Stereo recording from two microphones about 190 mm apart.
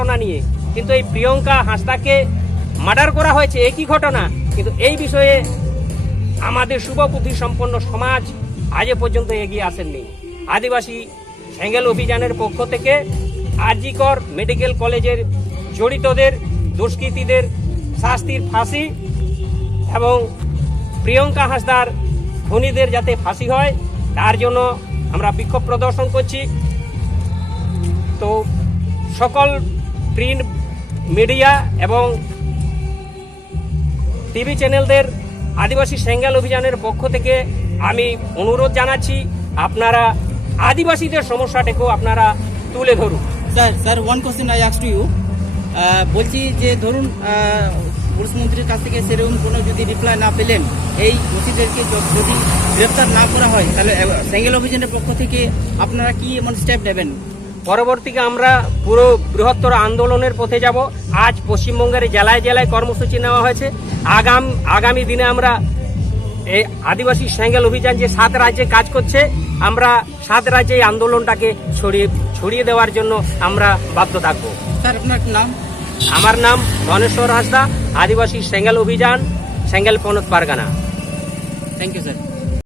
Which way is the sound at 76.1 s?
Centre (ahead or behind).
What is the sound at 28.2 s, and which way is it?
Speech, centre (ahead or behind).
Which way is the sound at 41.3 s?
Centre (ahead or behind).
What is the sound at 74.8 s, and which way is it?
Speech, 45° right (ahead or behind).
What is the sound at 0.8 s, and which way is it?
Speech, 5° left (ahead or behind).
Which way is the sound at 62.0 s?
10° left (ahead or behind).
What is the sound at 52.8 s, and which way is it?
Speech, 45° right (ahead or behind).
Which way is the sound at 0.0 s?
5° left (ahead or behind).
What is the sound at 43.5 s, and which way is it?
Speech, 35° right (ahead or behind).